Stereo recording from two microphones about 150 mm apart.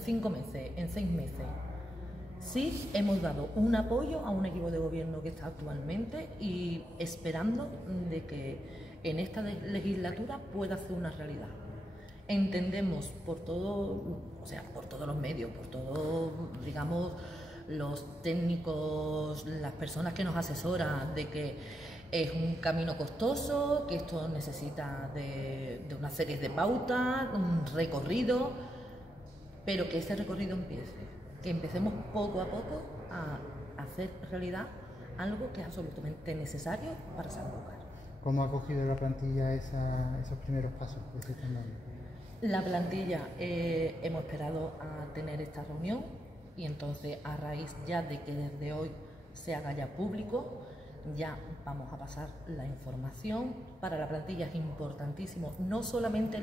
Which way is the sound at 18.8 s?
Centre (ahead or behind).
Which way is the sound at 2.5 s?
Centre (ahead or behind).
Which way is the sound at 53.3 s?
5° left (ahead or behind).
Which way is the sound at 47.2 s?
5° left (ahead or behind).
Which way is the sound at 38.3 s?
60° left (ahead or behind).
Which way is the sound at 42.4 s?
Centre (ahead or behind).